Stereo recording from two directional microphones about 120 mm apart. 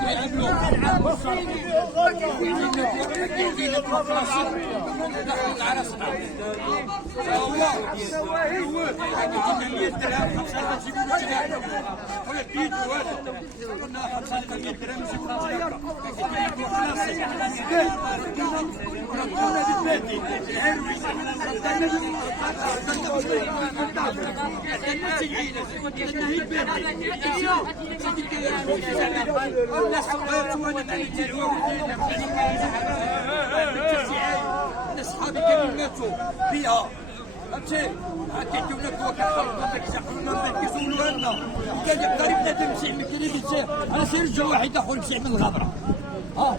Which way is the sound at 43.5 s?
45° left (ahead or behind).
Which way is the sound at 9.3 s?
30° left (ahead or behind).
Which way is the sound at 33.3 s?
25° left (ahead or behind).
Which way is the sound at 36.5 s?
25° left (ahead or behind).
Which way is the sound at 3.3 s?
25° left (ahead or behind).